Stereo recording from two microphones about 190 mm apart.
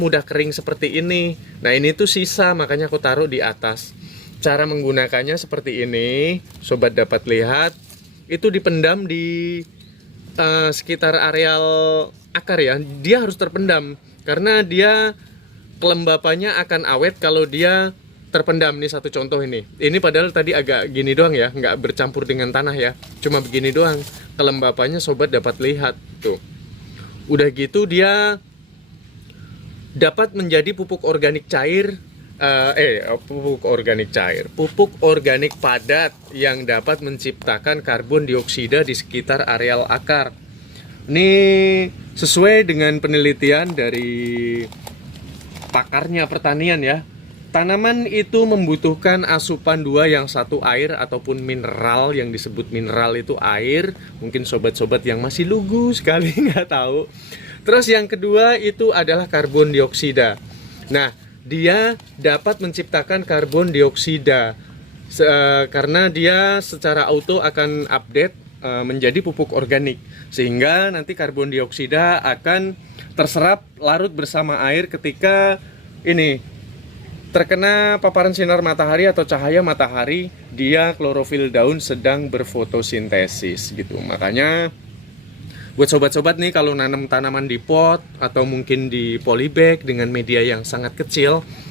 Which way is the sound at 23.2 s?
60° left (ahead or behind).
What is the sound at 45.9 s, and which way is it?
Speech, 50° left (ahead or behind).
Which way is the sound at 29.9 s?
60° left (ahead or behind).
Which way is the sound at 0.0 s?
55° left (ahead or behind).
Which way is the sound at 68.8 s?
50° left (ahead or behind).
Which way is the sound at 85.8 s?
60° left (ahead or behind).